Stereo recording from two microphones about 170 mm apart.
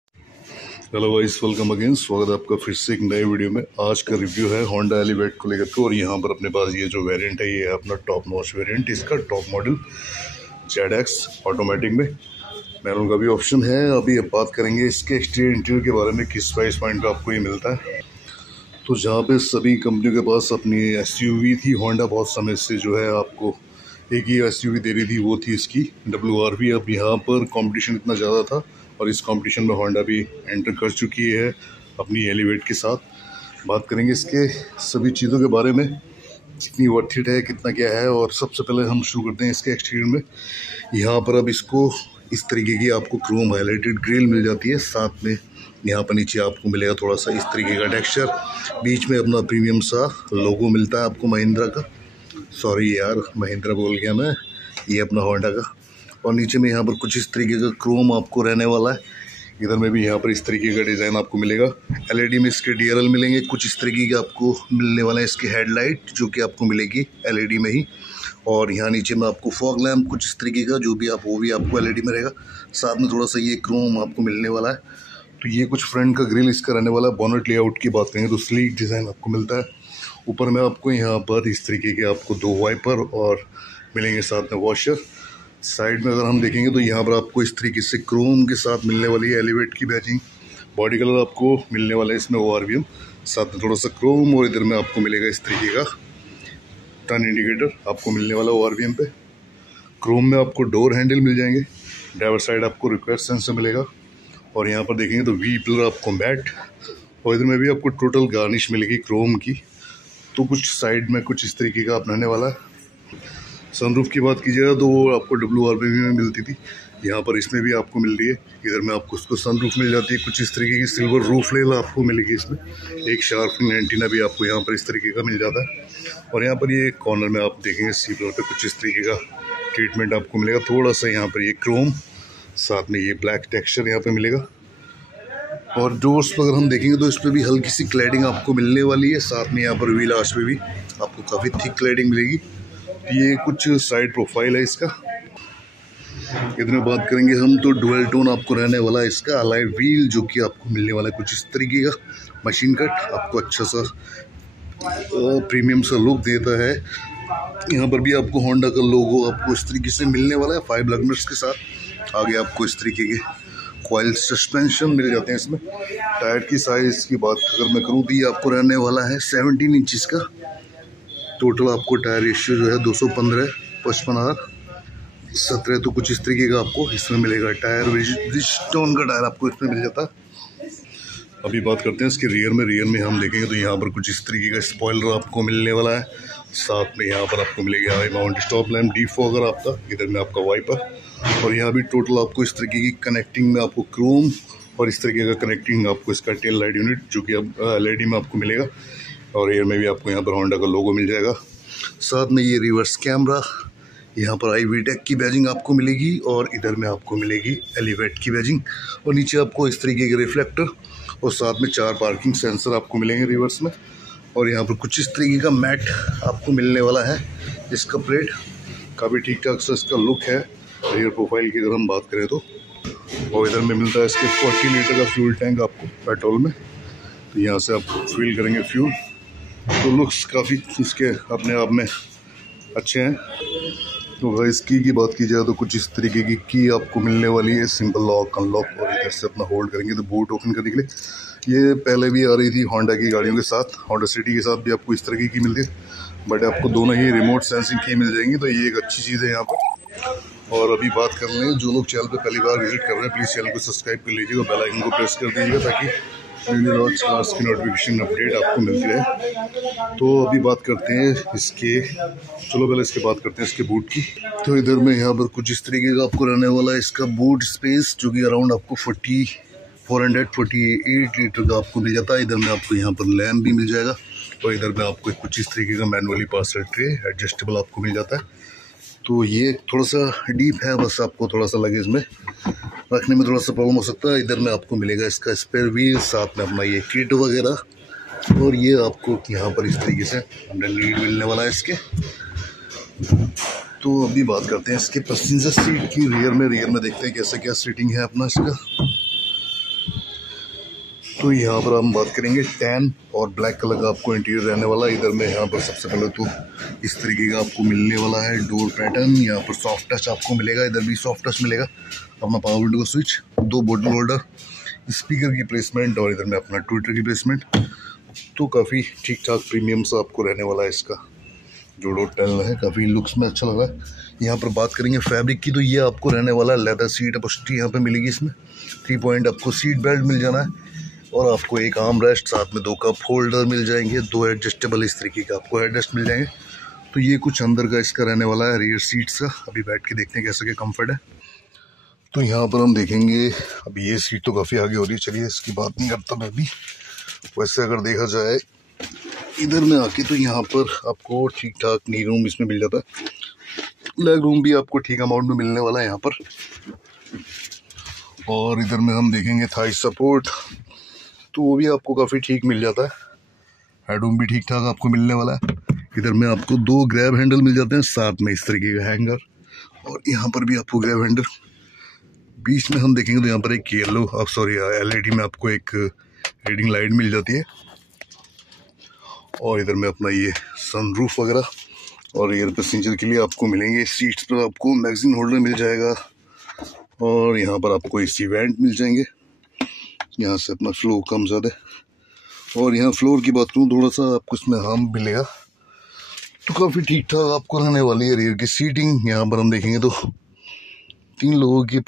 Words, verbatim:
Hello guys, welcome again. स्वागत है आपका फिर से एक नए वीडियो में। आज का रिव्यू है होंडा एलिवेट को लेकर के, और यहाँ पर अपने पास ये जो वेरिएंट है ये है अपना टॉप नॉच वेरिएंट। इसका top model Z x automatic में, मैनुअल का भी ऑप्शन है। अभी अब बात करेंगे इसके एक्सटीरियर इंटीरियर के बारे में, किस प्राइस पॉइंट पे आपको ये मिलता है। तो जहाँ पे सभी कंपनियों के पास अपनी एसयूवी थी, होंडा बहुत समय से जो है आपको एक ही एसयूवी दे रही थी, वो थी इसकी डब्ल्यू आर वी। अब यहाँ पर कंपटीशन इतना ज़्यादा था और इस कंपटीशन में होंडा भी एंटर कर चुकी है अपनी एलिवेट के साथ। बात करेंगे इसके सभी चीज़ों के बारे में, कितनी वर्थ इट है, कितना क्या है। और सबसे पहले हम शुरू करते हैं इसके एक्सटीरियर में। यहाँ पर अब इसको इस तरीके की आपको क्रोम हाईलाइटेड ग्रिल मिल जाती है, साथ में यहाँ पर नीचे आपको मिलेगा थोड़ा सा इस तरीके का टेक्सचर। बीच में अपना प्रीमियम सा लोगो मिलता है आपको महिंद्रा का, सॉरी यार महिंद्रा बोल गया मैं, ये अपना होंडा का। और नीचे में यहाँ पर कुछ इस तरीके का क्रोम आपको रहने वाला है। इधर में भी यहाँ पर इस तरीके का डिज़ाइन आपको मिलेगा। एलईडी में इसके डीआरएल मिलेंगे, कुछ इस तरीके के आपको मिलने वाला है इसकी हेडलाइट, जो कि आपको मिलेगी एलईडी में ही। और यहाँ नीचे में आपको फॉग लैम्प कुछ इस तरीके का, जो भी आप वो भी आपको एलईडी में रहेगा। साथ में थोड़ा सा ये क्रोम आपको मिलने वाला है। तो ये कुछ फ्रंट का ग्रिल इसका रहने वाला है। बोनट लेआउट की बात करेंगे तो स्लीक डिज़ाइन आपको मिलता है। ऊपर में आपको यहाँ पर इस तरीके के आपको दो वाइपर और मिलेंगे, साथ में वॉशर। साइड में अगर हम देखेंगे तो यहाँ पर आपको इस तरीके से क्रोम के साथ मिलने वाली है एलिवेट की बैजिंग। बॉडी कलर आपको मिलने वाला है इसमें ओ आर वी एम, साथ में थोड़ा सा क्रोम। और इधर में आपको मिलेगा इस तरीके का टर्न इंडिकेटर आपको मिलने वाला ओ आर वी एम पे। क्रोम में आपको डोर हैंडल मिल जाएंगे। ड्राइवर साइड आपको रिक्वेस्ट सेंसर मिलेगा। और यहाँ पर देखेंगे तो वी पिलर आपको मैट, और इधर में भी आपको टोटल गार्निश मिलेगी क्रोम की। तो कुछ साइड में कुछ इस तरीके का अपनाने वाला है। सनरूफ की बात कीजिएगा तो वो आपको डब्ल्यू आर वी में मिलती थी, यहाँ पर इसमें भी आपको मिल रही है। इधर में आपको उसको सनरूफ मिल जाती है। कुछ इस तरीके की सिल्वर रूफ लेवल आपको मिलेगी इसमें। एक शार्पनिंग एंटीना भी आपको यहाँ पर इस तरीके का मिल जाता है। और यहाँ पर ये कॉर्नर में आप देखेंगे सी फ्लोर पे कुछ इस तरीके का ट्रीटमेंट आपको मिलेगा। थोड़ा सा यहाँ पर ये क्रोम, साथ में ये ब्लैक टेक्सचर यहाँ पर मिलेगा। और डोर्स पर अगर हम देखेंगे तो इस पर भी हल्की सी क्लैडिंग आपको मिलने वाली है। साथ में यहाँ पर व्हील आर्च पे भी आपको काफ़ी थिक क्लैडिंग मिलेगी। ये कुछ साइड प्रोफाइल है इसका। इधर में बात करेंगे हम तो डुअल टोन आपको रहने वाला है इसका अलाइ व्हील, जो कि आपको मिलने वाला है कुछ इस तरीके का मशीन कट। आपको अच्छा सा प्रीमियम सा लुक देता है। यहाँ पर भी आपको होंडा का लोगो आपको इस तरीके से मिलने वाला है फाइव लग्नर्स के साथ। आगे आपको इस तरीके के कॉइल सस्पेंशन मिल जाते हैं इसमें। टायर की साइज़ की बात अगर मैं करूँ तो ये आपको रहने वाला है सेवनटीन इंचज़ का। टोटल आपको टायर रेशियो जो है दो सौ पंद्रह पचपन आर सत्रह, तो कुछ इस तरीके का आपको इसमें मिलेगा। टायर ब्रिजस्टोन का टायर आपको इसमें मिल जाता है। अभी बात करते हैं इसके रियर में। रियर में हम देखेंगे तो यहाँ पर कुछ इस तरीके का स्पॉइलर आपको मिलने वाला है। साथ में यहाँ पर आपको मिलेगी आई माउंट स्टॉप लैम्प, डीफॉगर आपका। इधर में आपका वाइपर, और यहाँ भी टोटल आपको इस तरीके की कनेक्टिंग में आपको क्रोम और इस तरीके का कनेक्टिंग आपको इसका टेल लाइट यूनिट, जो कि अब एलईडी में आपको मिलेगा। और एयर में भी आपको यहाँ पर होंडा का लोगो मिल जाएगा। साथ में ये रिवर्स कैमरा, यहाँ पर आई वी टेक की बैजिंग आपको मिलेगी। और इधर में आपको मिलेगी एलिवेट की बैजिंग। और नीचे आपको इस तरीके के रिफ्लेक्टर और साथ में चार पार्किंग सेंसर आपको मिलेंगे रिवर्स में। और यहाँ पर कुछ इस तरीके का मैट आपको मिलने वाला है इसका प्लेट। काफ़ी ठीक ठाक सा इसका लुक है। रियर प्रोफाइल की अगर हम बात करें तो, और इधर में मिलता है इसके चालीस लीटर का फ्यूल टैंक आपको पेट्रोल में, तो यहाँ से आप फिल करेंगे फ्यूल। तो लुक्स काफ़ी इसके अपने आप में अच्छे हैं। तो गाइस की की बात की जाए तो कुछ इस तरीके की की आपको मिलने वाली है, सिंपल लॉक अनलॉक, और इधर से अपना होल्ड करेंगे तो बूट ओपन करने के लिए। ये पहले भी आ रही थी होंडा की गाड़ियों के साथ, होंडा सिटी के साथ भी आपको इस तरीके की मिलती है, बट आपको दोनों ही रिमोट सेंसिंग की मिल जाएंगी, तो ये एक अच्छी चीज़ है यहाँ पर। और अभी बात कर लें, जो लोग चैनल पर पहली बार विजिट कर रहे हैं प्लीज़ चैनल को सब्सक्राइब कर लीजिएगा, बेल आइकन को प्रेस कर दीजिएगा ताकि रोज कार्स की नोटिफिकेशन अपडेट आपको मिलती रहे। तो अभी बात करते हैं इसके, चलो पहले इसके बात करते हैं इसके बूट की। तो इधर में यहाँ पर कुछ इस तरीके का आपको रहने वाला है इसका बूट स्पेस, जो कि अराउंड आपको forty four hundred forty eight litre का आपको मिल जाता है। इधर में आपको यहाँ पर लैम्प भी मिल जाएगा, और इधर में आपको कुछ इस तरीके का मैनुअली पार्सल ट्रे एडजस्टेबल आपको मिल जाता है। तो ये थोड़ा सा डीप है, बस आपको थोड़ा सा लगेज में रखने में थोड़ा सा प्रॉब्लम हो सकता है। इधर में आपको मिलेगा इसका स्पेयर व्हील, साथ में अपना ये किट वगैरह, और ये आपको यहाँ पर इस तरीके से हमें लीड मिलने वाला है इसके। तो अभी बात करते हैं इसके पैसेंजर सीट की। रियर में रियर में देखते हैं कैसे क्या सीटिंग है अपना इसका। तो यहाँ पर हम बात करेंगे टैन और ब्लैक कलर का आपको इंटीरियर रहने वाला है। इधर में यहाँ पर सबसे पहले तो इस तरीके का आपको मिलने वाला है डोर पैटर्न। यहाँ पर सॉफ्ट टच आपको मिलेगा, इधर भी सॉफ्ट टच मिलेगा। अपना पावर विंडो का स्विच, दो बोतल होल्डर, स्पीकर की प्लेसमेंट, और इधर में अपना ट्विटर की प्लेसमेंट। तो काफ़ी ठीक ठाक प्रीमियम सा आपको रहने वाला है इसका जो डोर पैनल है, काफ़ी लुक्स में अच्छा लगा है। यहाँ पर बात करेंगे फैब्रिक की, तो ये आपको रहने वाला है लेदर सीट अपॉस्ट्री यहाँ पे मिलेगी इसमें। थ्री पॉइंट आपको सीट बेल्ट मिल जाना है, और आपको एक आर्म रेस्ट, साथ में दो कप होल्डर मिल जाएंगे, दो एडजस्टेबल इस तरीके का आपको हेडरेस्ट मिल जाएंगे। तो ये कुछ अंदर का इसका रहने वाला है रियर सीट्स का। अभी बैठ के देखते हैं कैसा क्या कंफर्ट है। तो यहाँ पर हम देखेंगे, अभी ये सीट तो काफ़ी आगे हो रही है, चलिए इसकी बात नहीं करता मैं भी। वैसे अगर देखा जाए इधर में आके, तो यहाँ पर आपको ठीक ठाक नी रूम इसमें मिल जाता है, लेग रूम भी आपको ठीक अमाउंट में मिलने वाला है यहाँ पर। और इधर में हम देखेंगे थाई सपोर्ट, तो वो भी आपको काफ़ी ठीक मिल जाता है। हेडरूम भी ठीक ठाक आपको मिलने वाला है। इधर में आपको दो ग्रैब हैंडल मिल जाते हैं, साथ में इस तरीके का हैंगर, और यहाँ पर भी आपको ग्रैब हैंडल। बीच में हम देखेंगे तो यहाँ पर एक येलो अब सॉरी एलईडी में आपको एक रीडिंग लाइट मिल जाती है, और इधर में अपना ये सनरूफ वगैरह, और एयर पैसेंजर के लिए आपको मिलेंगे सीट्स पर आपको मैगजीन होल्डर मिल जाएगा, और यहाँ पर आपको एसी वेंट मिल जाएंगे। यहाँ से अपना फ्लो कम ज़्यादा, और यहाँ फ्लोर की बात करूँ थोड़ा सा आपको इसमें आराम मिलेगा। तो काफ़ी ठीक ठाक आपको रहने वाली है रियर की सीटिंग। यहाँ पर हम देखेंगे तो तीन लोगों की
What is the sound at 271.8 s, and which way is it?
Speech, 10° left (ahead or behind).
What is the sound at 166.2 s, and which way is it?
Speech, 10° left (ahead or behind).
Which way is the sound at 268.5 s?
20° left (ahead or behind).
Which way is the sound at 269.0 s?
10° left (ahead or behind).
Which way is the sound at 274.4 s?
5° left (ahead or behind).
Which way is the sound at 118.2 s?
15° left (ahead or behind).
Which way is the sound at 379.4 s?
10° left (ahead or behind).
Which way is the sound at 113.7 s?
10° left (ahead or behind).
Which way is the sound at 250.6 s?
15° left (ahead or behind).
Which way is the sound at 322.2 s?
25° left (ahead or behind).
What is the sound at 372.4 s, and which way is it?
Speech, 10° left (ahead or behind).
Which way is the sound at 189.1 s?
10° left (ahead or behind).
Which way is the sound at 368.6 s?
35° left (ahead or behind).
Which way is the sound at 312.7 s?
35° left (ahead or behind).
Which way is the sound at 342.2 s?
30° left (ahead or behind).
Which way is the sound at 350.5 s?
5° left (ahead or behind).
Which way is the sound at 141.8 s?
5° left (ahead or behind).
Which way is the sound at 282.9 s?
20° left (ahead or behind).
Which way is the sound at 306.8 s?
10° left (ahead or behind).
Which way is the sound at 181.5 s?
10° left (ahead or behind).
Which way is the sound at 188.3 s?
30° left (ahead or behind).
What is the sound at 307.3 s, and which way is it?
Speech, 10° left (ahead or behind).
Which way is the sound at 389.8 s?
30° left (ahead or behind).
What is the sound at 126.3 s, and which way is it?
Speech, 5° left (ahead or behind).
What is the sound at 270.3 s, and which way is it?
Speech, 25° left (ahead or behind).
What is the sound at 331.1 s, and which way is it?
Speech, 10° left (ahead or behind).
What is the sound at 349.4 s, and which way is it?
Speech, 15° left (ahead or behind).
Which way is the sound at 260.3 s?
20° left (ahead or behind).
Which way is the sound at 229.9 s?
15° left (ahead or behind).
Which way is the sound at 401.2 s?
25° left (ahead or behind).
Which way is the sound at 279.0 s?
25° left (ahead or behind).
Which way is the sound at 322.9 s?
50° left (ahead or behind).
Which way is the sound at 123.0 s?
15° left (ahead or behind).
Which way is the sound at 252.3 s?
10° left (ahead or behind).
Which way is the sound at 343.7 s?
35° left (ahead or behind).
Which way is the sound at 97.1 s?
5° left (ahead or behind).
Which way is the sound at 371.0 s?
30° left (ahead or behind).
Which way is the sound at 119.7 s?
20° left (ahead or behind).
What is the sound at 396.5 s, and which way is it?
Speech, 30° left (ahead or behind).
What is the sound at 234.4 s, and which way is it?
Speech, 15° left (ahead or behind).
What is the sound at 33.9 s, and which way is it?
Speech, 5° left (ahead or behind).